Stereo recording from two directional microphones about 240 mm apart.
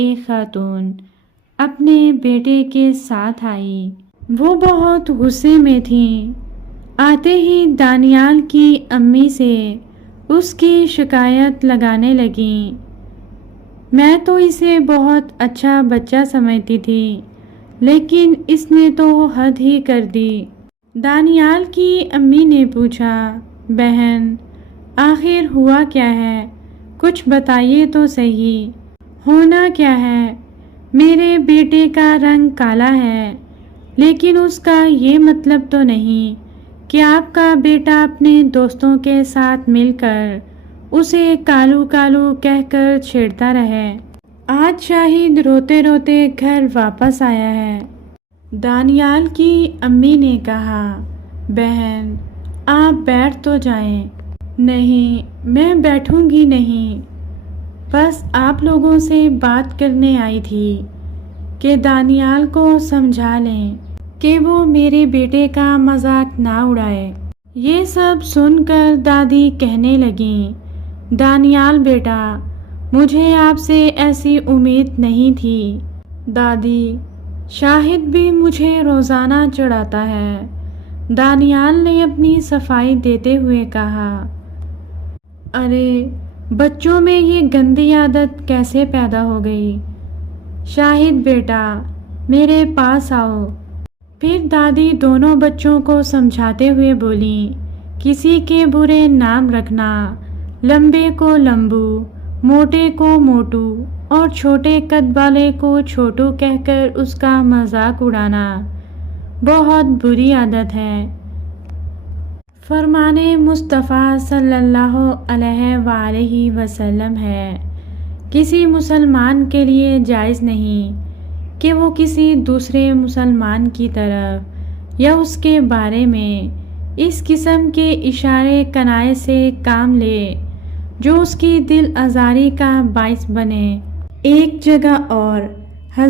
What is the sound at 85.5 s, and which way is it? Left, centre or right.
Speech, right.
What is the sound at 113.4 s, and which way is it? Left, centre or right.
Speech, right.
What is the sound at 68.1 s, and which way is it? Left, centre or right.
Speech, right.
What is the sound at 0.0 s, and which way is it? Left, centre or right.
A woman's voice, right.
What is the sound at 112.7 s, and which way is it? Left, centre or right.
Speech, right.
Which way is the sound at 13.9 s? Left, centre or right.
Right.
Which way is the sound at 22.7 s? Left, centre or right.
Right.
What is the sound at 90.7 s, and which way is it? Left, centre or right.
Speech, right.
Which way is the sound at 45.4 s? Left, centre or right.
Right.